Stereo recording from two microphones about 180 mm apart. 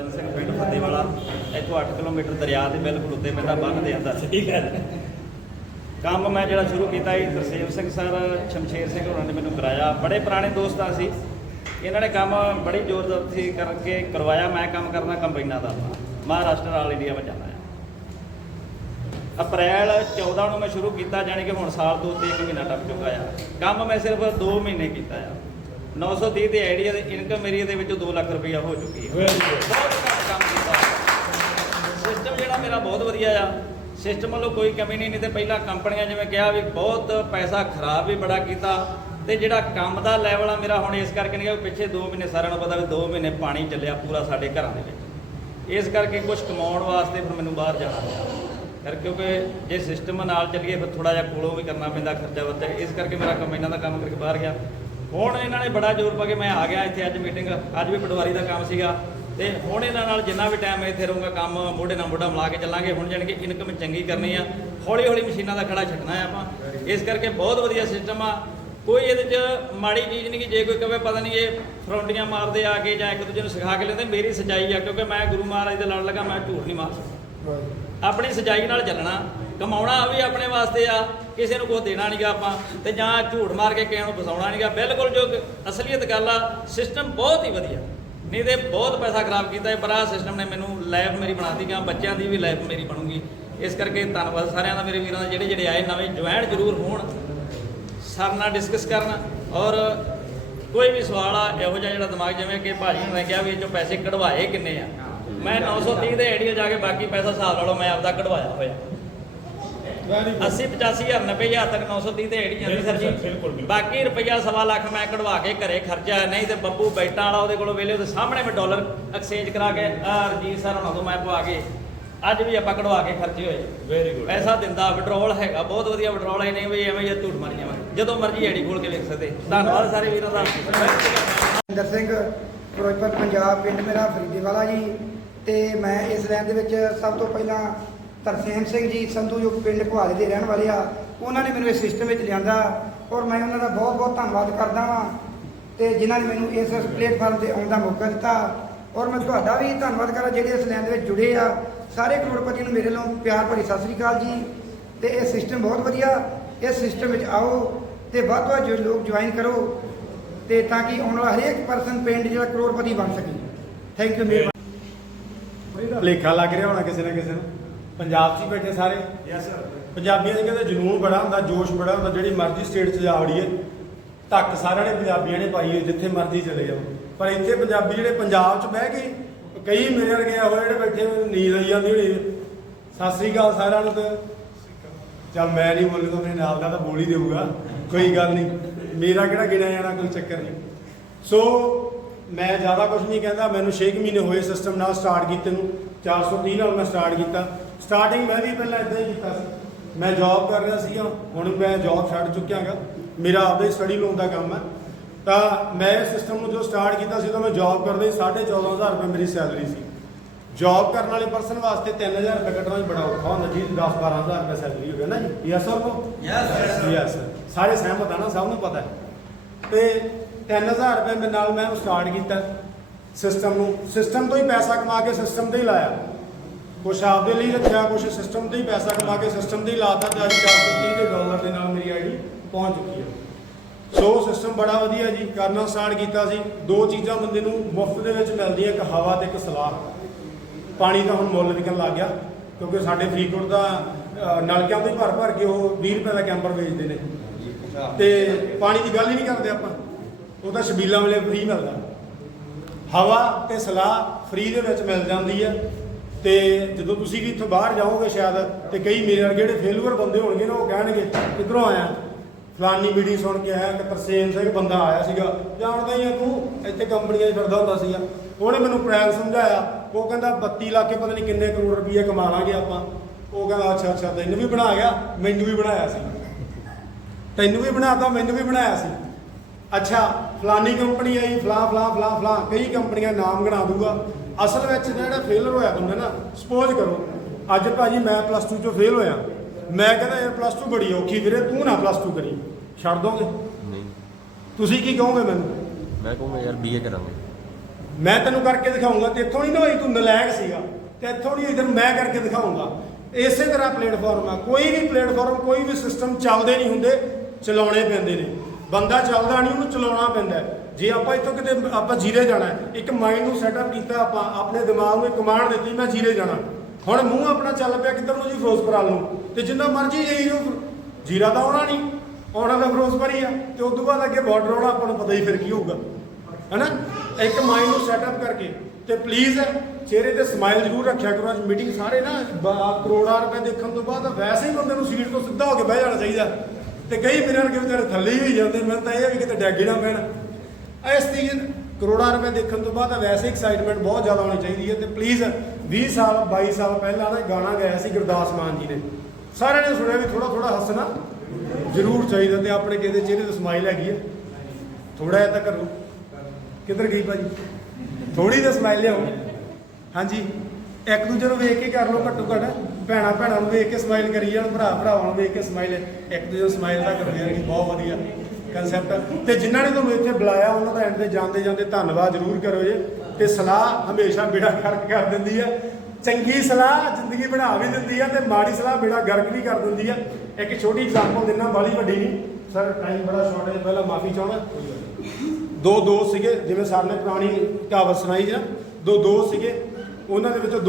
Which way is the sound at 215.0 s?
10° left (ahead or behind).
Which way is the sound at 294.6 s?
5° right (ahead or behind).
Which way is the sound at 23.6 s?
5° right (ahead or behind).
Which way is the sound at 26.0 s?
Centre (ahead or behind).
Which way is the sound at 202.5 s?
Centre (ahead or behind).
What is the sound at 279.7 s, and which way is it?
A man's voice, centre (ahead or behind).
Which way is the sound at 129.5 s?
10° right (ahead or behind).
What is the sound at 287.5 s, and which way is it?
A man's voice, 10° left (ahead or behind).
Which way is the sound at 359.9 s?
Centre (ahead or behind).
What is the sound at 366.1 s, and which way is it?
Speech, centre (ahead or behind).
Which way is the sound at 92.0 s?
Centre (ahead or behind).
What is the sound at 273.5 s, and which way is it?
A man's voice, centre (ahead or behind).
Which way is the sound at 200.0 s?
15° right (ahead or behind).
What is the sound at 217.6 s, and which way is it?
A man's voice, 5° right (ahead or behind).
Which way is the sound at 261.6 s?
10° left (ahead or behind).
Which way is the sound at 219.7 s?
15° right (ahead or behind).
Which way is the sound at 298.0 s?
Centre (ahead or behind).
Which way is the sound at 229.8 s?
Centre (ahead or behind).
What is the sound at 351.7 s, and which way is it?
Speech, 5° left (ahead or behind).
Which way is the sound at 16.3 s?
5° right (ahead or behind).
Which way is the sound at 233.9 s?
Centre (ahead or behind).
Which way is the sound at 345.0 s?
5° left (ahead or behind).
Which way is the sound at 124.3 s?
5° right (ahead or behind).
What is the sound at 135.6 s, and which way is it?
A man's voice, centre (ahead or behind).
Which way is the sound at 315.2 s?
5° left (ahead or behind).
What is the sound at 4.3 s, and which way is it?
A man's voice, 45° left (ahead or behind).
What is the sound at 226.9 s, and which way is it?
A man's voice, 5° right (ahead or behind).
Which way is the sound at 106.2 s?
10° left (ahead or behind).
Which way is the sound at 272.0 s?
15° right (ahead or behind).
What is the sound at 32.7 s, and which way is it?
A man's voice, centre (ahead or behind).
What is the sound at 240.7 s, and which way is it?
A man's voice, 10° left (ahead or behind).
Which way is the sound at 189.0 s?
10° right (ahead or behind).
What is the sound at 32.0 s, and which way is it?
Music, 70° right (ahead or behind).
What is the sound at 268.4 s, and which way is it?
A man's voice, 5° left (ahead or behind).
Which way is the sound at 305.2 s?
5° left (ahead or behind).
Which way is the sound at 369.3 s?
Centre (ahead or behind).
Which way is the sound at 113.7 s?
Centre (ahead or behind).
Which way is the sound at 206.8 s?
Centre (ahead or behind).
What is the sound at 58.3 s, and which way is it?
A man's voice, 10° right (ahead or behind).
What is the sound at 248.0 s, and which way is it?
A man's voice, 5° left (ahead or behind).